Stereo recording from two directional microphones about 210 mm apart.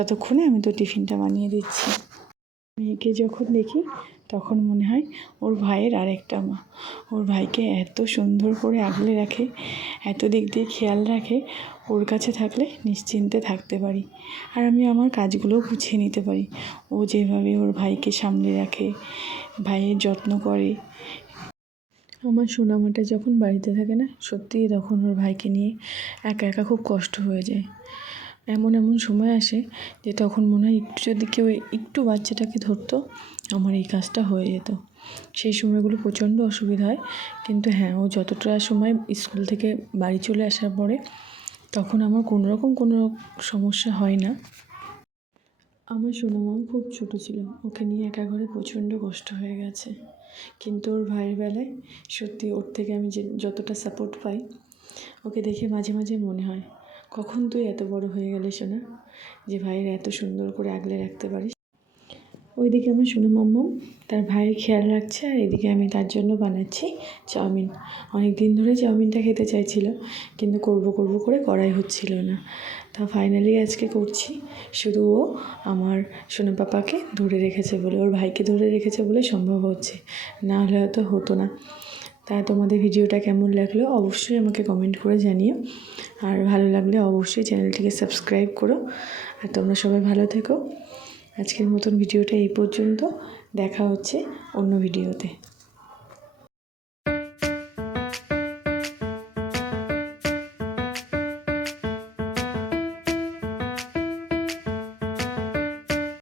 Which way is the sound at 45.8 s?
35° right (ahead or behind).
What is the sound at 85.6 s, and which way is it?
Speech, 25° right (ahead or behind).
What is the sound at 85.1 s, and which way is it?
Speech, 35° right (ahead or behind).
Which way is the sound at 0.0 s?
30° right (ahead or behind).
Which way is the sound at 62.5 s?
30° right (ahead or behind).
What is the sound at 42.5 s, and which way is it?
Speech, 30° right (ahead or behind).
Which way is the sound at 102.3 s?
Centre (ahead or behind).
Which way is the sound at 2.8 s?
30° right (ahead or behind).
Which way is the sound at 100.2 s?
Centre (ahead or behind).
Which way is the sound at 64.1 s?
30° right (ahead or behind).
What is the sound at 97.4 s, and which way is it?
Music, centre (ahead or behind).